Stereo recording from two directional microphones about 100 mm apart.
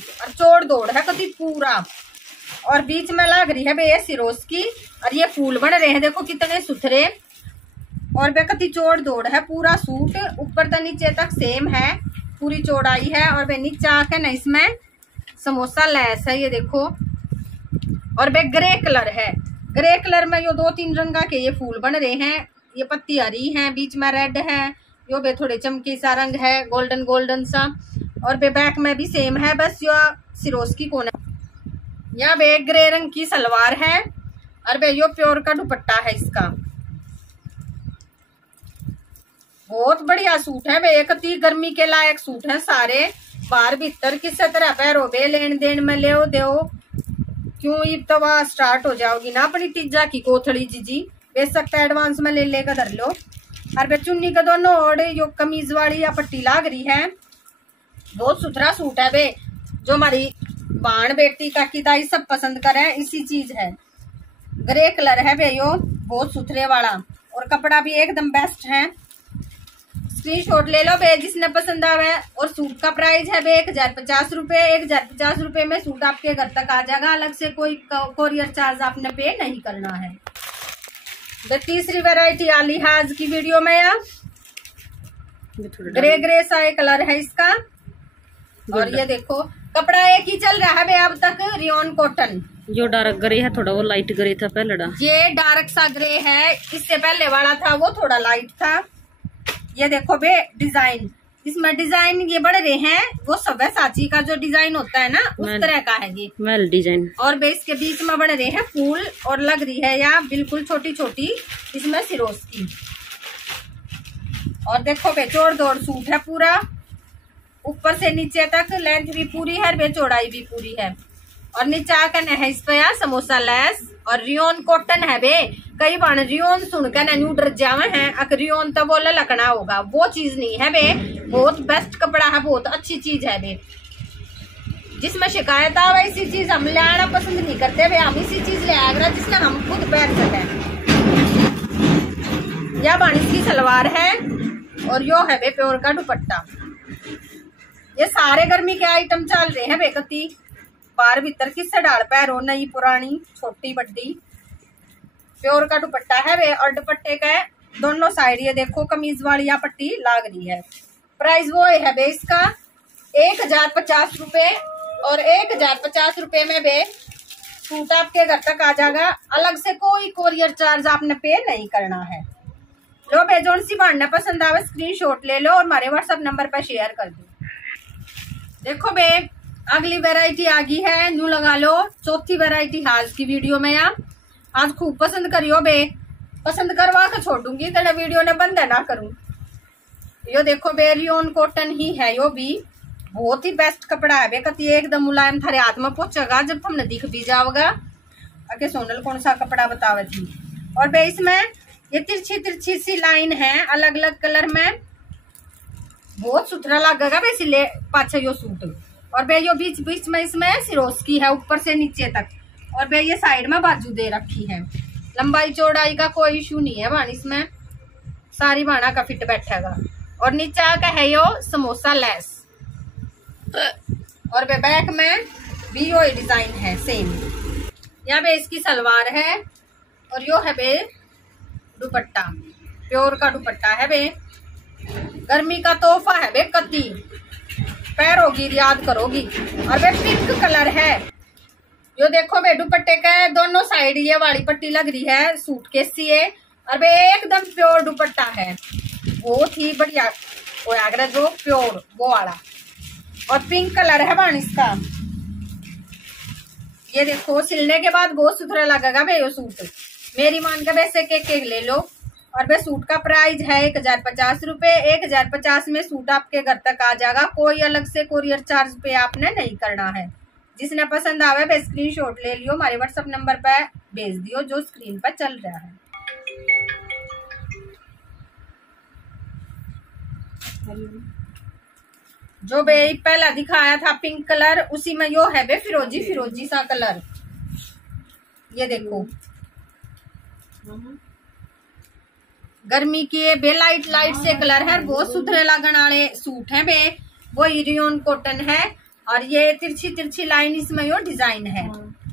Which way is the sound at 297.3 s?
25° left (ahead or behind).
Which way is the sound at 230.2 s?
25° left (ahead or behind).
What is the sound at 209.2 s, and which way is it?
A woman's voice, 10° left (ahead or behind).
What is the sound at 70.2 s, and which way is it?
A woman's voice, 30° left (ahead or behind).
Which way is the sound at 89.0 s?
30° left (ahead or behind).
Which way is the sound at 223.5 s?
5° left (ahead or behind).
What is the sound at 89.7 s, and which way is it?
A woman's voice, 20° left (ahead or behind).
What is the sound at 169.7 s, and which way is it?
A woman's voice, 45° left (ahead or behind).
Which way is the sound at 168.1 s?
40° left (ahead or behind).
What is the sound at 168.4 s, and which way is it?
Speech, 25° left (ahead or behind).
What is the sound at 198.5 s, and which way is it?
A woman's voice, 10° left (ahead or behind).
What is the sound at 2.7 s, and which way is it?
A woman's voice, 15° left (ahead or behind).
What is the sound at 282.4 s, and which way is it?
A woman's voice, 20° left (ahead or behind).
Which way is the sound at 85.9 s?
15° left (ahead or behind).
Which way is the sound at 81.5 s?
40° left (ahead or behind).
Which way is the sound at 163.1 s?
25° left (ahead or behind).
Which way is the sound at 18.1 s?
15° left (ahead or behind).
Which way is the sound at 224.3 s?
25° left (ahead or behind).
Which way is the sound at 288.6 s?
30° left (ahead or behind).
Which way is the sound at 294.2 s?
45° left (ahead or behind).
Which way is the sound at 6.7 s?
20° left (ahead or behind).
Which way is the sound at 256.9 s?
20° left (ahead or behind).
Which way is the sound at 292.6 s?
35° left (ahead or behind).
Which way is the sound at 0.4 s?
10° left (ahead or behind).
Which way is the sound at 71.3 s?
15° left (ahead or behind).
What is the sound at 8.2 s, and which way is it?
A woman's voice, 15° left (ahead or behind).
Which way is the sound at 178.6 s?
20° left (ahead or behind).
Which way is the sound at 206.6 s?
15° left (ahead or behind).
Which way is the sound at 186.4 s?
20° left (ahead or behind).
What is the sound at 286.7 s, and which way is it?
A woman's voice, 35° left (ahead or behind).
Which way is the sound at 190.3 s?
30° left (ahead or behind).